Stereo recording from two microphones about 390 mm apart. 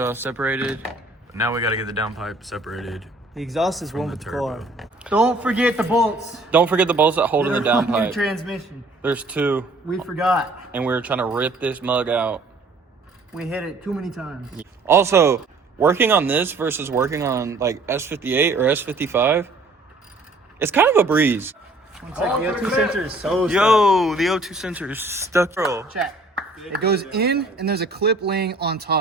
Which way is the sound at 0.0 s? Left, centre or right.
Centre.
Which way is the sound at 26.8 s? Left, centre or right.
Right.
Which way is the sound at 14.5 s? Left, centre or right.
Centre.